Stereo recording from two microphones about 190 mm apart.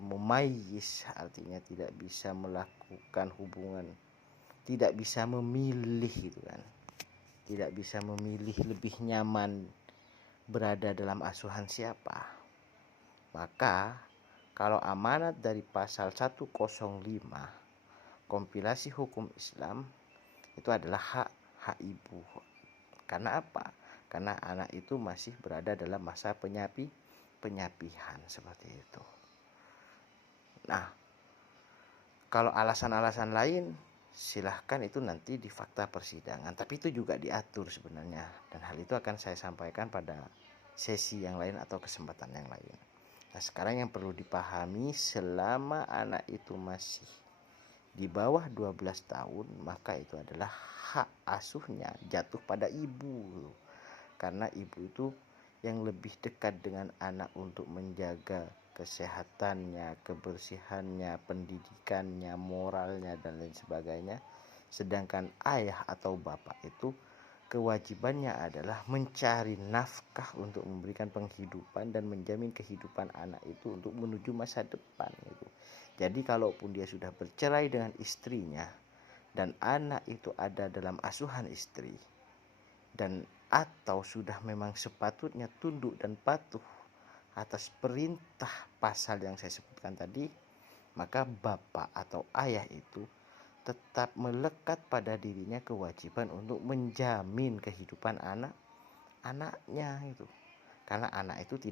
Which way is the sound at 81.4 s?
20° left (ahead or behind).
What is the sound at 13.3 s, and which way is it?
Speech, 20° left (ahead or behind).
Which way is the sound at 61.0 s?
20° left (ahead or behind).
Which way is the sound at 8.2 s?
20° left (ahead or behind).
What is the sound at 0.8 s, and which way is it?
Speech, 20° left (ahead or behind).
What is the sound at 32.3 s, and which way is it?
Speech, 20° left (ahead or behind).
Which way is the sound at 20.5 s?
20° left (ahead or behind).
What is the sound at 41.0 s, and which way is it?
Speech, 20° left (ahead or behind).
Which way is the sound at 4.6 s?
20° left (ahead or behind).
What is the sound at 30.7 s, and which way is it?
Speech, 20° left (ahead or behind).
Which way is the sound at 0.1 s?
15° left (ahead or behind).